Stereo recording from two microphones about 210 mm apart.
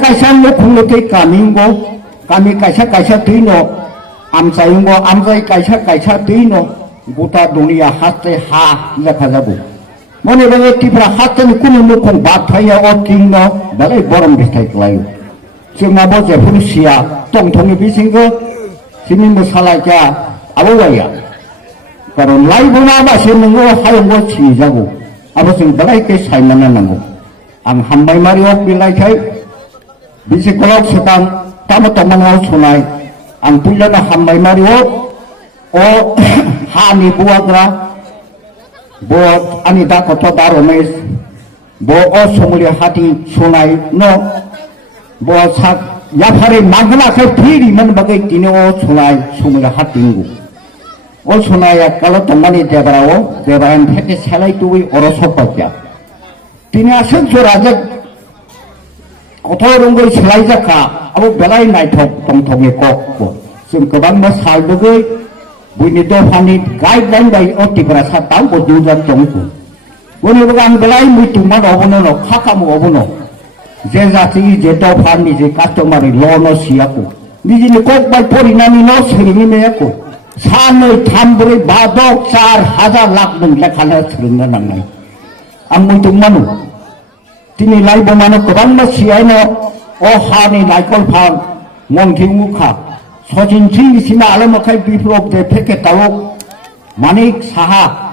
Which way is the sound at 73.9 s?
35° left (ahead or behind).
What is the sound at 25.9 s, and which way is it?
A man's voice, 35° left (ahead or behind).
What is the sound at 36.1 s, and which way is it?
A man's voice, 35° left (ahead or behind).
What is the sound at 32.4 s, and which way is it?
A man's voice, 35° left (ahead or behind).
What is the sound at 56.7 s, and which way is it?
A man's voice, 35° left (ahead or behind).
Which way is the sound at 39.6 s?
40° left (ahead or behind).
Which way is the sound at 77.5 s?
35° left (ahead or behind).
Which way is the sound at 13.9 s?
35° left (ahead or behind).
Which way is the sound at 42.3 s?
35° left (ahead or behind).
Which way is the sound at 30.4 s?
35° left (ahead or behind).